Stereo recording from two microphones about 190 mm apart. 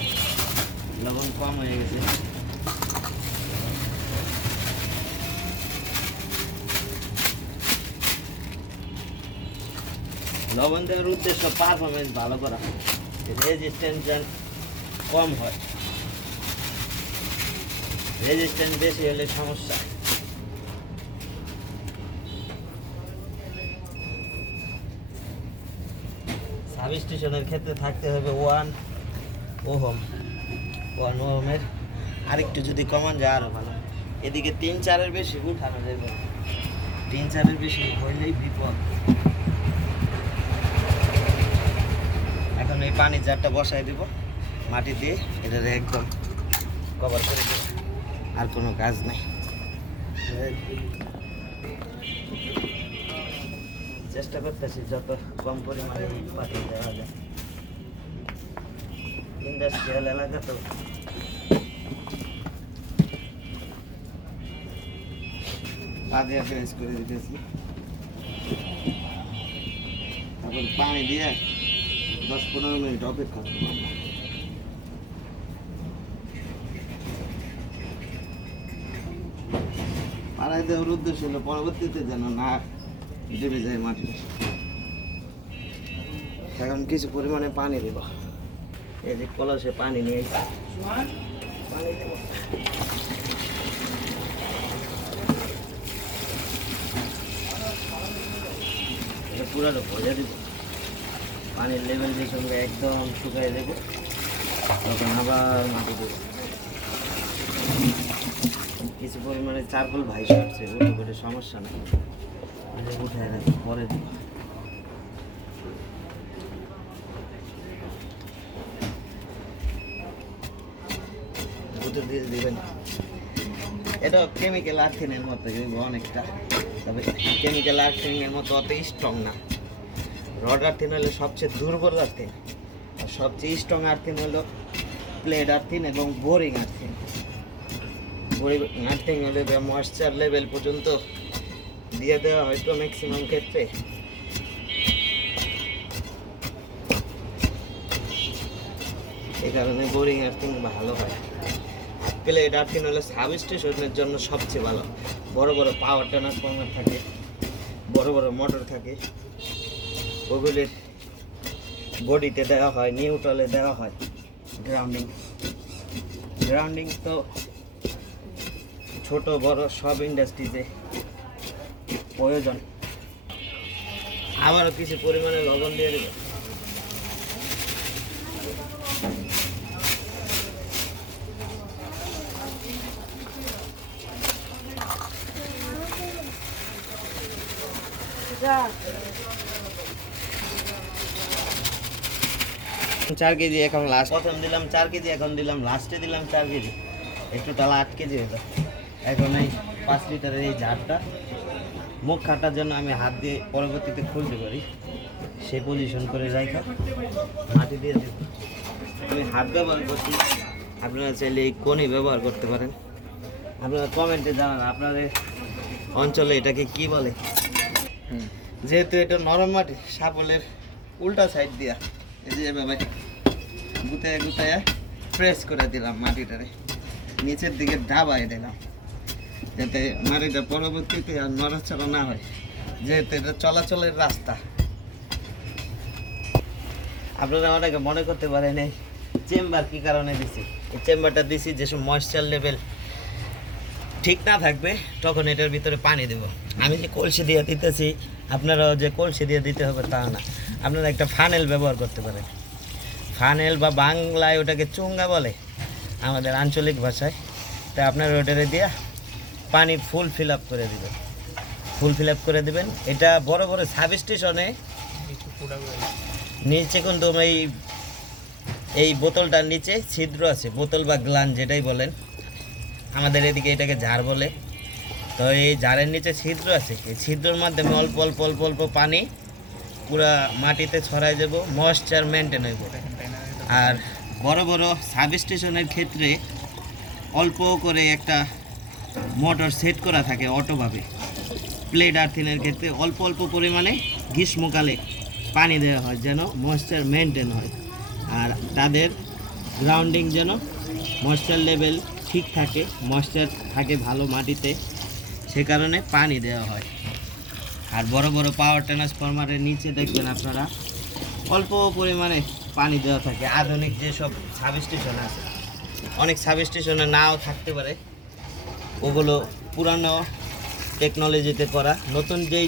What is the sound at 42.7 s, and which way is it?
Speech, 70° left (ahead or behind).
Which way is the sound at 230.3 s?
60° left (ahead or behind).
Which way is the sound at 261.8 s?
60° left (ahead or behind).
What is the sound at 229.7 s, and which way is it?
A man's voice, 65° left (ahead or behind).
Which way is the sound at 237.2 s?
60° left (ahead or behind).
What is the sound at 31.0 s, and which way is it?
Speech, 65° left (ahead or behind).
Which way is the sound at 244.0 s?
65° left (ahead or behind).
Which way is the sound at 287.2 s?
60° left (ahead or behind).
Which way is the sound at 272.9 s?
60° left (ahead or behind).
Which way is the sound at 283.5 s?
55° left (ahead or behind).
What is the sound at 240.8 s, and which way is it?
A man's voice, 65° left (ahead or behind).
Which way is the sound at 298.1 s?
65° left (ahead or behind).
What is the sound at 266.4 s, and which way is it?
Speech, 70° left (ahead or behind).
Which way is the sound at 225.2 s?
70° left (ahead or behind).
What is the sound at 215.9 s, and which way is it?
A man's voice, 70° left (ahead or behind).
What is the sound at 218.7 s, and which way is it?
A man's voice, 70° left (ahead or behind).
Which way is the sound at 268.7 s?
70° left (ahead or behind).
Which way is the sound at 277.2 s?
60° left (ahead or behind).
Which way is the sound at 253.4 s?
60° left (ahead or behind).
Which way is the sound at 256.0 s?
55° left (ahead or behind).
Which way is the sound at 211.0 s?
70° left (ahead or behind).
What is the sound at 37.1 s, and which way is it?
Speech, 70° left (ahead or behind).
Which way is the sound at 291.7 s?
55° left (ahead or behind).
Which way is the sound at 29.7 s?
70° left (ahead or behind).